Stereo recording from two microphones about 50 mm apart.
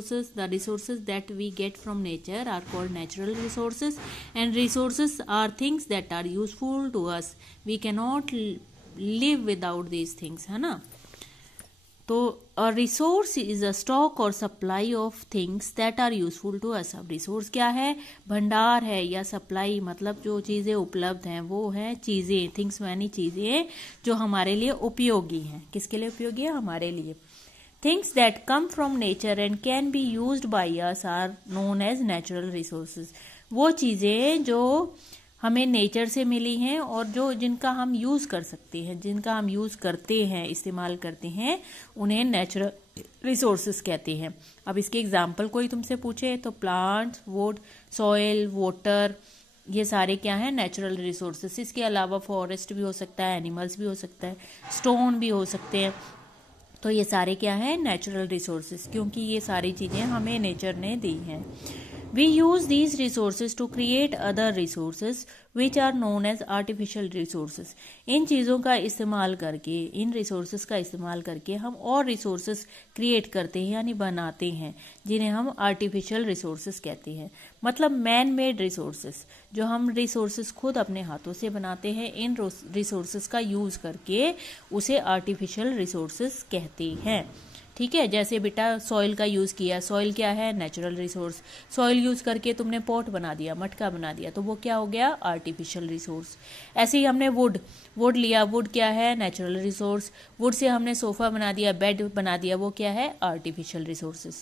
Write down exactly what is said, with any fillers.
The resources that we get from nature are called natural resources, and resources are things that are useful to us. We cannot live without these things, है ना. तो a resource is a stock or supply of things that are useful to us. अब resource क्या है? भंडार है या supply, मतलब जो चीज़ें उपलब्ध हैं वो है चीज़ें, things यानी चीज़ें जो हमारे लिए उपयोगी हैं. किसके लिए उपयोगी है? हमारे लिए. Things that come from nature and can be used by us are known as natural resources. वो चीज़ें जो हमें नेचर से मिली हैं और जो जिनका हम यूज़ कर सकते हैं, जिनका हम यूज़ करते हैं, इस्तेमाल करते हैं, उन्हें नेचुरल रिसोर्सेज कहते हैं. अब इसके एग्जाम्पल कोई तुमसे पूछे तो प्लांट्स, वुड, सॉइल, वाटर, ये सारे क्या हैं? Natural resources. इसके अलावा फॉरेस्ट भी हो सकता है, एनिमल्स भी हो सकता है, स्टोन भी हो सकते हैं. तो ये सारे क्या हैं? नेचुरल रिसोर्सेज, क्योंकि ये सारी चीज़ें हमें नेचर ने दी हैं. We use these resources to create other resources which are known as artificial resources. इन चीज़ों का इस्तेमाल करके, इन रिसोर्सेज का इस्तेमाल करके हम और रिसोर्सेज क्रिएट करते हैं यानी बनाते हैं, जिन्हें हम आर्टिफिशियल रिसोर्सेज कहते हैं. मतलब मैन मेड रिसोर्सेज, जो हम रिसोर्सेज खुद अपने हाथों से बनाते हैं, इन रिसोर्सेज का यूज करके उसे आर्टिफिशियल रिसोर्सेज कहते हैं. ठीक है. जैसे बेटा सॉइल का यूज़ किया, सॉइल क्या है? Natural resource. सॉइल यूज़ करके तुमने पॉट बना दिया, मटका बना दिया, तो वो क्या हो गया? Artificial resource. ऐसे ही हमने वुड वुड लिया, वुड क्या है? Natural resource. वुड से हमने सोफ़ा बना दिया, बेड बना दिया, वो क्या है? Artificial resources.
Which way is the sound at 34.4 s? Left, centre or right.
Centre.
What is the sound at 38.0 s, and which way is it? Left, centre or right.
Speech, centre.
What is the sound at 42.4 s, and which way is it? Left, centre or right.
Speech, centre.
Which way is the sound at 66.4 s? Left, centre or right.
Left.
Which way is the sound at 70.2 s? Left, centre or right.
Centre.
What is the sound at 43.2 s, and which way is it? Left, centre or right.
A woman's voice, left.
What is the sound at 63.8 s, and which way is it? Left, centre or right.
A woman's voice, left.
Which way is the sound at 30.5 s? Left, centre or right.
Left.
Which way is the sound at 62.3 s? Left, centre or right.
Centre.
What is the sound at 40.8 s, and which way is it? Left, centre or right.
A woman's voice, left.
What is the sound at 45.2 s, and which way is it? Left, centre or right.
A woman's voice, left.